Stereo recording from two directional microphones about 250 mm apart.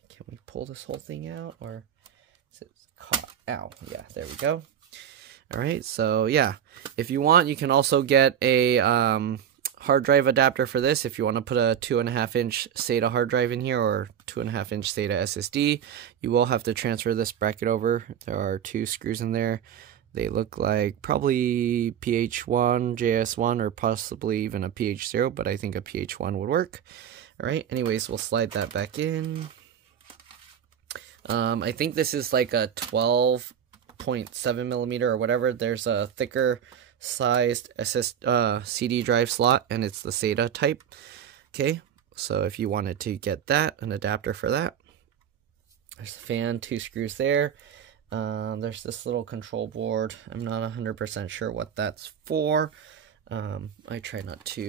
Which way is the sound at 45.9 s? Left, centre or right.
Right.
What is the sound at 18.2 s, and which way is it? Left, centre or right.
Speech, right.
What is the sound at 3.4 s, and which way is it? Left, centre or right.
Speech, right.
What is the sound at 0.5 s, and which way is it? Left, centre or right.
Speech, right.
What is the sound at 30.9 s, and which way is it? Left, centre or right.
Speech, right.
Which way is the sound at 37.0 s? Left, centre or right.
Right.